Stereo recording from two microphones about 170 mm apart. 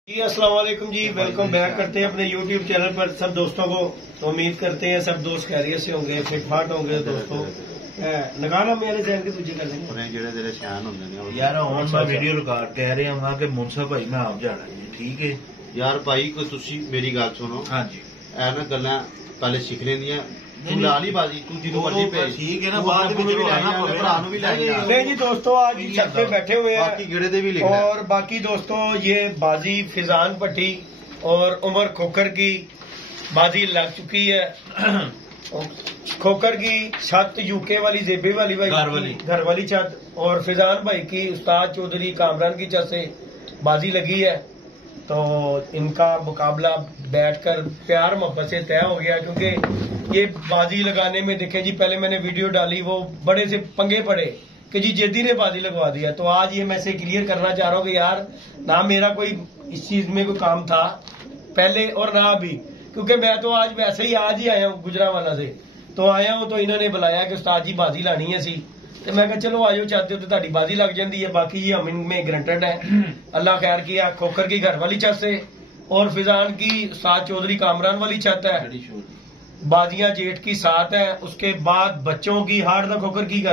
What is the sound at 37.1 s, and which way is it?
Speech, 55° right (ahead or behind).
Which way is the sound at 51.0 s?
30° right (ahead or behind).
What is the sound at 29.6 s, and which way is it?
Speech, 50° right (ahead or behind).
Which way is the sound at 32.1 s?
90° right.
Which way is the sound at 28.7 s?
65° right (ahead or behind).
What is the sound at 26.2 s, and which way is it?
Speech, 60° right (ahead or behind).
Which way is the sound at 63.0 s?
25° right (ahead or behind).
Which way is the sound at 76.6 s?
25° right (ahead or behind).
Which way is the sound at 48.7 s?
90° right.